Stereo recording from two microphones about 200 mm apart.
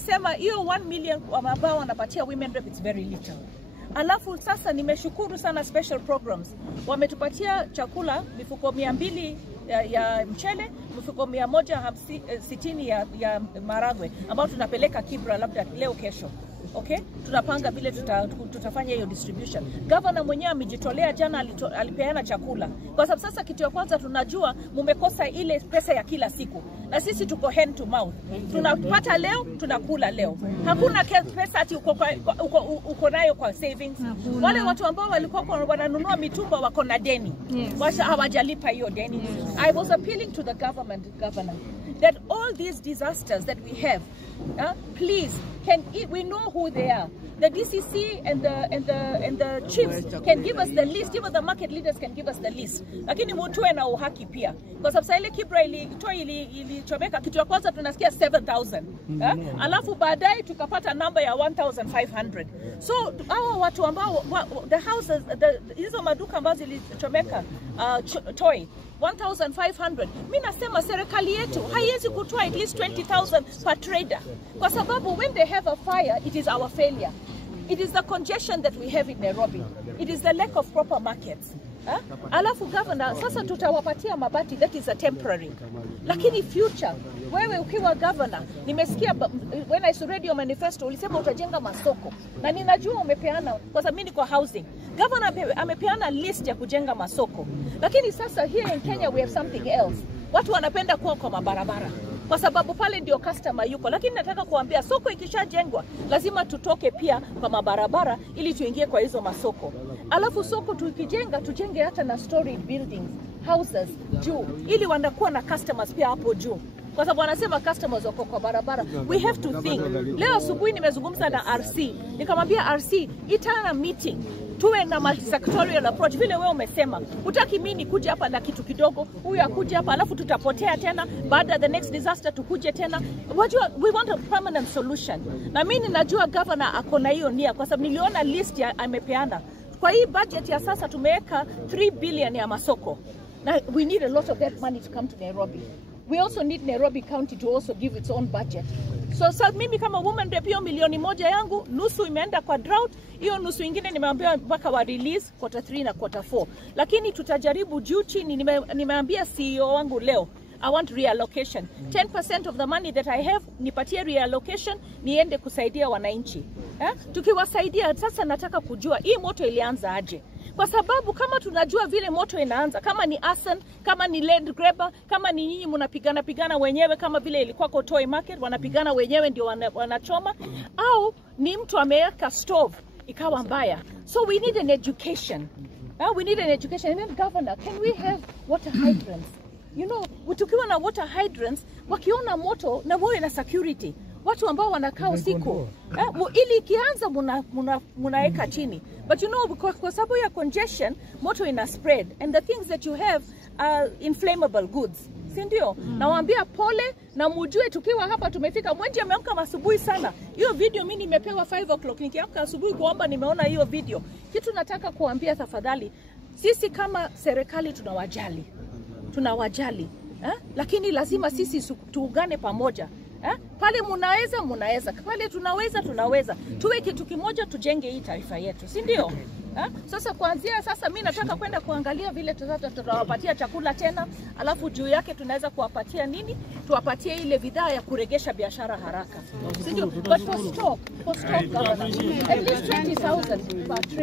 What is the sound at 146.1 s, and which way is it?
A woman's voice, 5° left (ahead or behind).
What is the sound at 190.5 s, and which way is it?
Speech, centre (ahead or behind).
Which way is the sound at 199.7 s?
5° right (ahead or behind).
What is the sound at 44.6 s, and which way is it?
A woman's voice, 5° right (ahead or behind).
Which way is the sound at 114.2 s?
10° right (ahead or behind).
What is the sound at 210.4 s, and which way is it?
Speech, 25° right (ahead or behind).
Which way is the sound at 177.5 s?
5° right (ahead or behind).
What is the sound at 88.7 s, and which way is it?
Speech, 5° left (ahead or behind).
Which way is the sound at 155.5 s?
Centre (ahead or behind).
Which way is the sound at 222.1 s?
5° right (ahead or behind).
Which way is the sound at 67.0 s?
5° right (ahead or behind).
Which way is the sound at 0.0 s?
5° right (ahead or behind).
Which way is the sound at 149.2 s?
Centre (ahead or behind).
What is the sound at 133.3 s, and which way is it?
A woman's voice, centre (ahead or behind).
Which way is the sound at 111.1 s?
5° right (ahead or behind).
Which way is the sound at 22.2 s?
10° right (ahead or behind).